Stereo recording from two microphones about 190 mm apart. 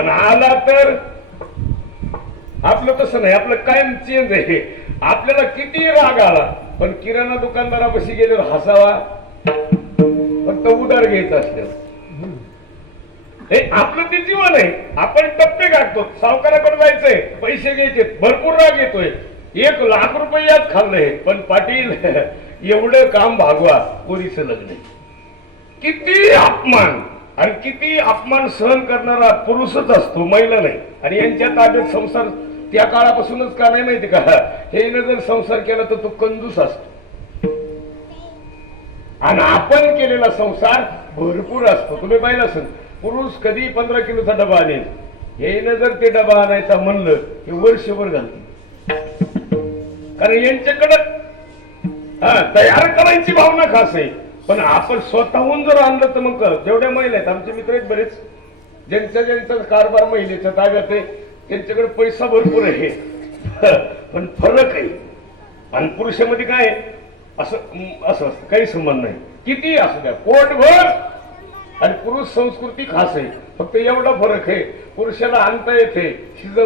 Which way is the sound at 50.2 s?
45° left (ahead or behind).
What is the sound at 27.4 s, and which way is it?
A man's voice, 55° left (ahead or behind).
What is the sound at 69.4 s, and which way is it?
A man's voice, 55° left (ahead or behind).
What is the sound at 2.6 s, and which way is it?
A man's voice, 50° left (ahead or behind).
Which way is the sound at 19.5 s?
50° left (ahead or behind).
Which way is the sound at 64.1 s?
55° left (ahead or behind).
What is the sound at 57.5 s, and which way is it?
A man's voice, 55° left (ahead or behind).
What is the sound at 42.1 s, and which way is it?
A man's voice, 45° left (ahead or behind).